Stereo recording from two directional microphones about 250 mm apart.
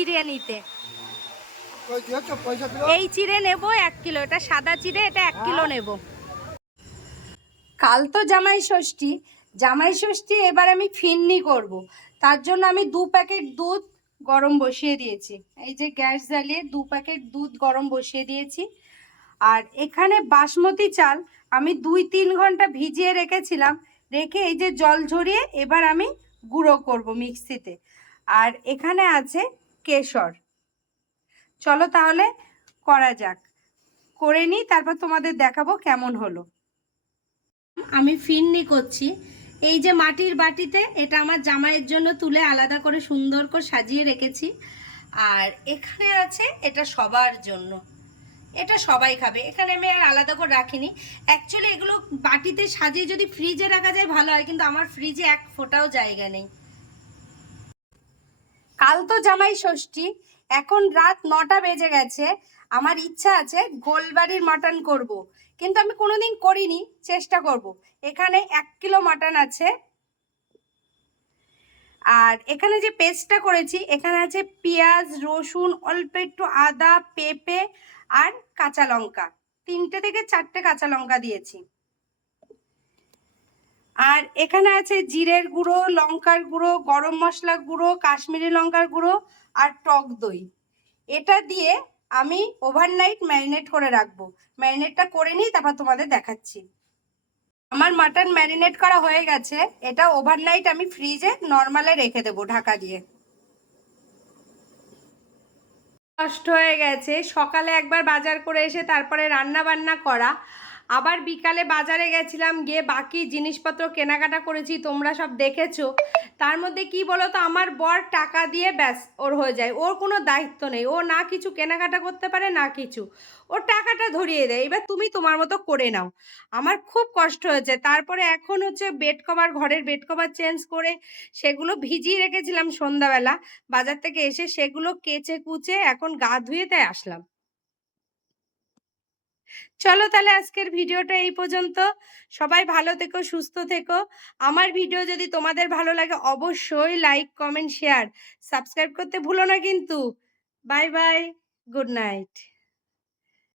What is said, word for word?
চিড়ে নিতে। এই চিড়ে নেব এক কিলো, এটা সাদা চিড়ে, এটা এক কিলো নেব। কাল তো জামাই ষষ্ঠী, জামাই ষষ্ঠী এবার আমি ফিরনি করব, তার জন্য আমি দু প্যাকেট দুধ গরম বসিয়ে দিয়েছি। এই যে গ্যাস জ্বালিয়ে দু প্যাকেট দুধ গরম বসিয়ে দিয়েছি। আর এখানে বাসমতি চাল আমি দুই তিন ঘন্টা ভিজিয়ে রেখেছিলাম, রেখে এই যে জল ঝরিয়ে এবার আমি গুঁড়ো করব মিক্সিতে। আর এখানে আছে কেশর। চলো তাহলে করা যাক, করে নিই, তারপর তোমাদের দেখাবো কেমন হলো। আমি ফিরনি করছি। এই যে মাটির বাটিতে, এটা আমার জামাইয়ের জন্য তুলে আলাদা করে সুন্দর করে সাজিয়ে রেখেছি। আর এখানে আছে এটা সবার জন্য, এটা সবাই খাবে। এখানে আমি আর আলাদা করে রাখিনি। অ্যাকচুয়ালি এগুলো বাটিতে সাজিয়ে যদি ফ্রিজে রাখা যায় ভালো হয়, কিন্তু আমার ফ্রিজে এক ফোঁটাও জায়গা নেই। কাল তো জামাই ষষ্ঠী, এখন রাত নটা বেজে গেছে। আমার ইচ্ছা আছে গোলবাড়ির মাটন করব, কিন্তু আমি কোনোদিন করিনি, চেষ্টা করব। এখানে এক কিলো মাটন আছে। আর এখানে যে পেস্টটা করেছি, এখানে আছে পেঁয়াজ, রসুন, অল্প একটু আদা, পেঁপে আর কাঁচা লঙ্কা, তিনটে থেকে চারটে কাঁচা লঙ্কা দিয়েছি। আর এখানে আছে জিরের গুঁড়ো, লঙ্কার গুঁড়ো, গরম মশলা গুঁড়ো, কাশ্মীরি লঙ্কার গুঁড়ো আর টক দই। এটা দিয়ে আমি ওভারনাইট ম্যারিনেট করে রাখবো। ম্যারিনেটটা করে নিই, তারপর তোমাদের দেখাচ্ছি। আমার মাটন ম্যারিনেট করা হয়ে গেছে। এটা ওভারনাইট আমি ফ্রিজে নর্মালে রেখে দেবো ঢাকা দিয়ে। কষ্ট হয়ে গেছে, সকালে একবার বাজার করে এসে তারপরে রান্না বান্না করা, আবার বিকালে বাজারে গেছিলাম, গিয়ে বাকি জিনিসপত্র কেনাকাটা করেছি, তোমরা সব দেখেছো। তার মধ্যে কি বলো তো, আমার বর টাকা দিয়ে ব্যাস ওর হয়ে যায়, ওর কোনো দায়িত্ব নেই, ও না কিছু কেনাকাটা করতে পারে না কিছু, ও টাকাটা ধরিয়ে দেয়, এবার তুমি তোমার মতো করে নাও। আমার খুব কষ্ট হয়েছে। তারপরে এখন হচ্ছে বেড কভার, ঘরের বেড কভার চেঞ্জ করে সেগুলো ভিজিয়ে রেখেছিলাম সন্ধ্যাবেলা বাজার থেকে এসে, সেগুলো কেচে কুচে এখন গা ধুয়ে তাই আসলাম। চলো তাহলে আজকের ভিডিওটা এই পর্যন্ত। সবাই ভালো থেকো, সুস্থ থেকো। আমার ভিডিও যদি তোমাদের ভালো লাগে অবশ্যই লাইক, কমেন্ট, শেয়ার, সাবস্ক্রাইব করতে ভুলো না কিন্তু। Bye bye, good night.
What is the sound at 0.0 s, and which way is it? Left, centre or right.
Speech, centre.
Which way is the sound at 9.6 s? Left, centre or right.
Centre.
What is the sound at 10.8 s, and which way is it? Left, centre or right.
A woman's voice, centre.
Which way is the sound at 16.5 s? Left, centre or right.
Centre.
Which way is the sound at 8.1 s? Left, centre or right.
Centre.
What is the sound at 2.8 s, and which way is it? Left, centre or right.
Speech, centre.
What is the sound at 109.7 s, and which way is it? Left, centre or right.
A woman's voice, centre.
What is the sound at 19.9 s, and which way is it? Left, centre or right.
A woman's voice, right.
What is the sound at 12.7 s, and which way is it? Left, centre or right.
A woman's voice, centre.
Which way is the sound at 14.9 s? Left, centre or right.
Centre.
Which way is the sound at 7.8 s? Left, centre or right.
Centre.